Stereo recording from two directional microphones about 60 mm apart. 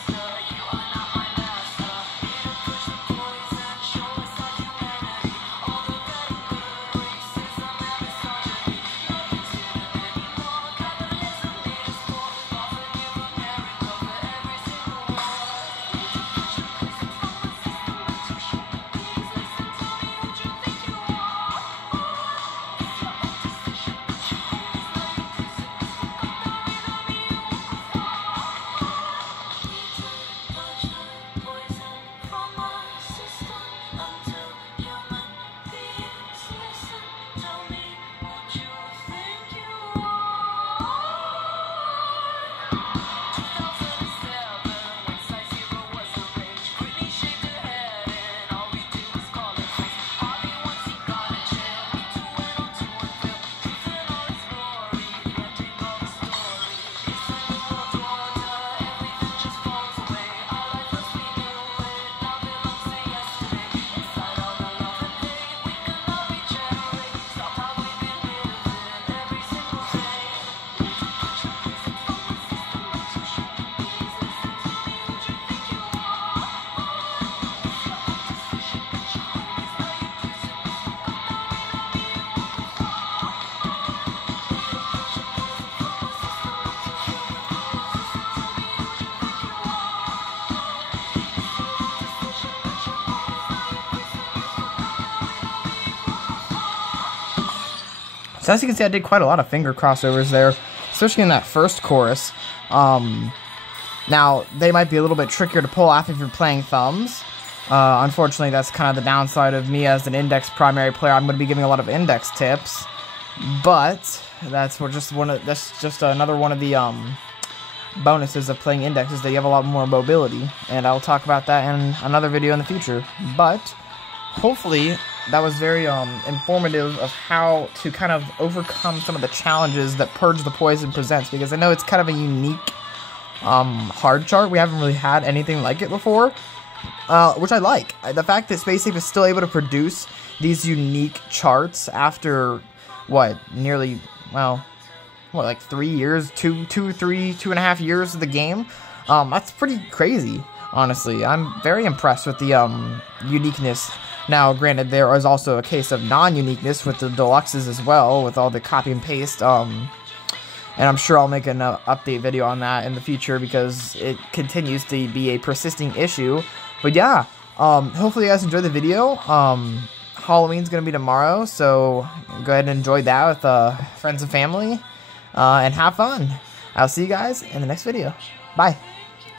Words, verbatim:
So as you can see, I did quite a lot of finger crossovers there, especially in that first chorus. Um, now, they might be a little bit trickier to pull off if you're playing thumbs. Uh, unfortunately, that's kind of the downside of me as an index primary player. I'm going to be giving a lot of index tips, but that's just one of that's just another one of the um, bonuses of playing index is that you have a lot more mobility, and I'll talk about that in another video in the future. But hopefully, that was very um, informative of how to kind of overcome some of the challenges that Purge the Poison presents, because I know it's kind of a unique um, hard chart. We haven't really had anything like it before, uh, which I like. The fact that Space Ape is still able to produce these unique charts after, what, nearly, well, what, like three years, two, two, three, two and a half years of the game, um, that's pretty crazy, honestly. I'm very impressed with the um, uniqueness. Now, granted, there is also a case of non-uniqueness with the deluxes as well, with all the copy and paste, um, and I'm sure I'll make an uh, update video on that in the future, because it continues to be a persisting issue. But yeah, um, hopefully you guys enjoyed the video. Um, Halloween's going to be tomorrow, so go ahead and enjoy that with uh, friends and family, uh, and have fun. I'll see you guys in the next video. Bye.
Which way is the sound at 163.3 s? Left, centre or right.
Left.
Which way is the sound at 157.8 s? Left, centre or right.
Left.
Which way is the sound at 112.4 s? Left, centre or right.
Left.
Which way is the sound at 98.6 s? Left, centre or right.
Centre.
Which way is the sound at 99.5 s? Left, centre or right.
Left.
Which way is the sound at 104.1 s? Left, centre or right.
Left.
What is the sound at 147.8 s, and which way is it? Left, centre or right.
Speech, left.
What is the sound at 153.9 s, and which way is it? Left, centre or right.
Speech, left.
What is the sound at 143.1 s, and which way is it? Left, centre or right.
Speech, left.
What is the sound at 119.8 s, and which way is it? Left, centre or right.
Speech, left.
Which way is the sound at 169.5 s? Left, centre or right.
Left.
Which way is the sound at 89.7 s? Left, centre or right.
Left.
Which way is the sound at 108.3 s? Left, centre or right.
Left.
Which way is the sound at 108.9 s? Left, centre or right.
Left.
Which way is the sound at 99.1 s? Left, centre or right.
Left.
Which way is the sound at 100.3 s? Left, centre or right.
Left.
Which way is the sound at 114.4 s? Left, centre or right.
Left.